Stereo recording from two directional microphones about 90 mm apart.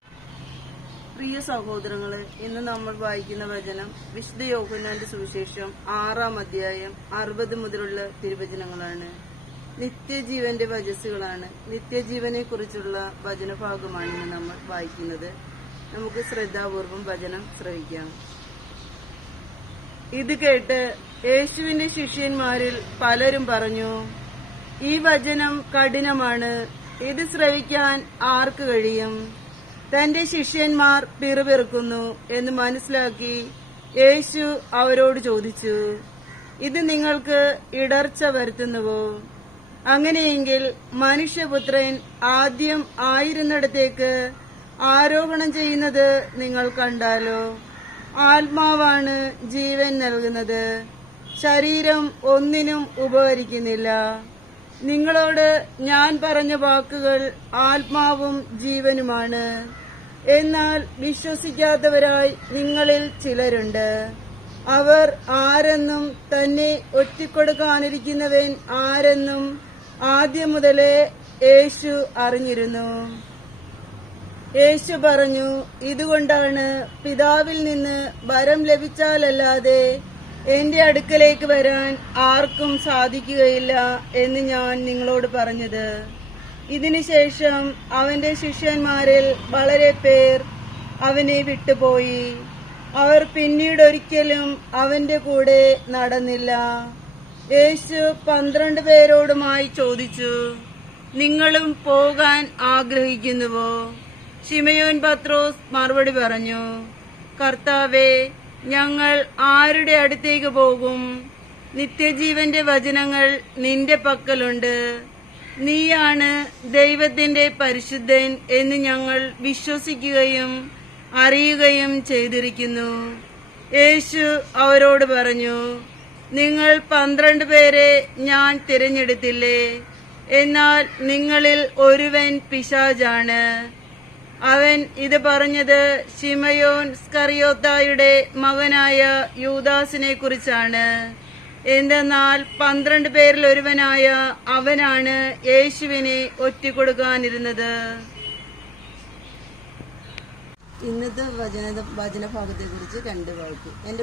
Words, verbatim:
പ്രിയ സഹോദരങ്ങളെ, ഇന്ന് നമ്മൾ വായിക്കുന്ന വചനം വിശുദ്ധ യോഹന്നാന്റെ സുവിശേഷം ആറാം അധ്യായം അറുപത് മുതലുള്ള തിരുവചനങ്ങളാണ്. നിത്യജീവന്റെ വചസ്സുകളാണ്. നിത്യജീവനെ കുറിച്ചുള്ള വചനഭാഗമാണ് ഇന്ന് നമ്മൾ വായിക്കുന്നത്. നമുക്ക് ശ്രദ്ധാപൂർവം വചനം ശ്രവിക്കാം. ഇത് കേട്ട് യേശുവിന്റെ ശിഷ്യന്മാരിൽ പലരും പറഞ്ഞു, ഈ വചനം കഠിനമാണ്, ഇത് ശ്രവിക്കാൻ ആർക്ക് കഴിയും? തന്റെ ശിഷ്യന്മാർ പിറുപിറുക്കുന്നു എന്ന് മനസ്സിലാക്കി യേശു അവരോട് ചോദിച്ചു, ഇത് നിങ്ങൾക്ക് ഇടർച്ച വരുത്തുന്നുവോ? അങ്ങനെയെങ്കിൽ മനുഷ്യപുത്രൻ ആദ്യം ആയിരുന്നിടത്തേക്ക് ആരോഹണം ചെയ്യുന്നത് നിങ്ങൾ കണ്ടാലോ? ആത്മാവാണ് ജീവൻ നൽകുന്നത്, ശരീരം ഒന്നിനും ഉപകരിക്കുന്നില്ല. നിങ്ങളോട് ഞാൻ പറഞ്ഞ വാക്കുകൾ ആത്മാവും ജീവനുമാണ്. എന്നാൽ വിശ്വസിക്കാത്തവരായി നിങ്ങളിൽ ചിലരുണ്ട്. അവർ ആരെന്നും തന്നെ ഒറ്റിക്കൊടുക്കാനിരിക്കുന്നവൻ ആരെന്നും ആദ്യം മുതലേ യേശു അറിഞ്ഞിരുന്നു. യേശു പറഞ്ഞു, ഇതുകൊണ്ടാണ് പിതാവിൽ നിന്ന് വരം ലഭിച്ചാലല്ലാതെ എന്റെ അടുക്കലേക്ക് വരാൻ ആർക്കും സാധിക്കുകയില്ല എന്ന് ഞാൻ നിങ്ങളോട് പറഞ്ഞത്. ഇതിനുശേഷം അവന്റെ ശിഷ്യന്മാരിൽ വളരെ പേർ അവനെ വിട്ടുപോയി. അവർ പിന്നീടൊരിക്കലും അവന്റെ കൂടെ നടന്നില്ല. യേശു പന്ത്രണ്ട് പേരോടുമായി ചോദിച്ചു, നിങ്ങളും പോകാൻ ആഗ്രഹിക്കുന്നുവോ? ശിമയോൻ പത്രോസ് മറുപടി പറഞ്ഞു, കർത്താവേ, ഞങ്ങൾ ആരുടെ അടുത്തേക്ക് പോകും? നിത്യജീവന്റെ വചനങ്ങൾ നിന്റെ പക്കലുണ്ട്. നീയാണ് ദൈവത്തിന്റെ പരിശുദ്ധൻ എന്ന് ഞങ്ങൾ വിശ്വസിക്കുകയും അറിയുകയും ചെയ്തിരിക്കുന്നു. യേശു അവരോട് പറഞ്ഞു, നിങ്ങൾ പന്ത്രണ്ട് പേരെ ഞാൻ തിരഞ്ഞെടുത്തില്ലേ? എന്നാൽ നിങ്ങളിൽ ഒരുവൻ പിശാചാണ്. അവൻ ഇത് പറഞ്ഞത് ശിമയോൻ സ്കറിയോത്തായുടെ മകനായ യൂദാസിനെ കുറിച്ചാണ്. എന്തെന്നാൽ പന്ത്രണ്ട് പേരിൽ ഒരുവനായ അവനാണ് യേശുവിനെ ഒറ്റിക്കൊടുക്കാനിരുന്നത്. ഇന്നത്തെ വചന വചനഭാഗത്തെ കുറിച്ച് രണ്ട് വാക്ക്.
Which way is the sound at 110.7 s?
60° right (ahead or behind).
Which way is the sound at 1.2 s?
20° right (ahead or behind).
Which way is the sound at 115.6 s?
70° right (ahead or behind).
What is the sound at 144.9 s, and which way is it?
Speech, 55° right (ahead or behind).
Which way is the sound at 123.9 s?
5° left (ahead or behind).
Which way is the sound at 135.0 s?
5° left (ahead or behind).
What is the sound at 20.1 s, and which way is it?
Speech, 20° right (ahead or behind).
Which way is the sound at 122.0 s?
65° right (ahead or behind).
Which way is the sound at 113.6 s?
60° right (ahead or behind).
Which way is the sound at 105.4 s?
15° left (ahead or behind).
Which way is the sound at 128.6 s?
65° right (ahead or behind).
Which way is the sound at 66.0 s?
30° right (ahead or behind).